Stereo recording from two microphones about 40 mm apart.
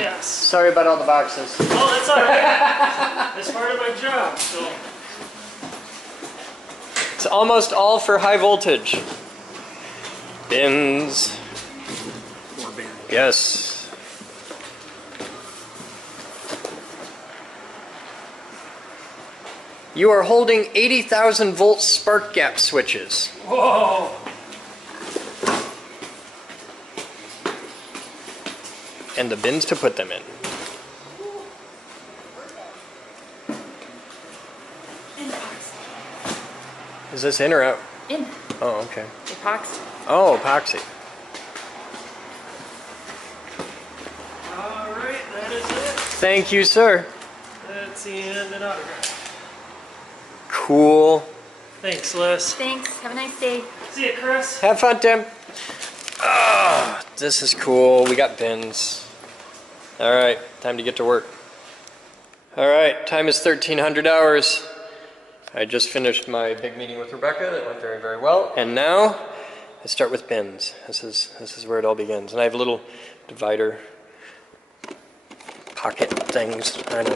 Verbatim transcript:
Yes. Sorry about all the boxes. Oh, that's all right. That's part of my job. So. It's almost all for high voltage. Bins. More bins. Yes. You are holding eighty thousand volt spark gap switches. Whoa! And the bins to put them in. Is this in or out? In. Oh, okay. Epoxy. Oh, epoxy. All right, that is it. Thank you, sir. That's the end and autograph. Cool. Thanks, Les. Thanks. Have a nice day. See you, Chris. Have fun, Tim. Oh, this is cool. We got bins. All right, time to get to work. All right, time is thirteen hundred hours. I just finished my big meeting with Rebecca. That went very, very well. And now I start with bins. This is this is where it all begins. And I have little divider pocket things. I don't know.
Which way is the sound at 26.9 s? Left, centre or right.
Centre.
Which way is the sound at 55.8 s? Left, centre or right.
Centre.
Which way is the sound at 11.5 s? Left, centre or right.
Centre.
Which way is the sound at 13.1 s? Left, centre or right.
Left.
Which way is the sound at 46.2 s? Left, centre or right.
Left.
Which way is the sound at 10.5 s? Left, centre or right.
Centre.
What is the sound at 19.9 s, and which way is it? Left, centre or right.
A man's voice, centre.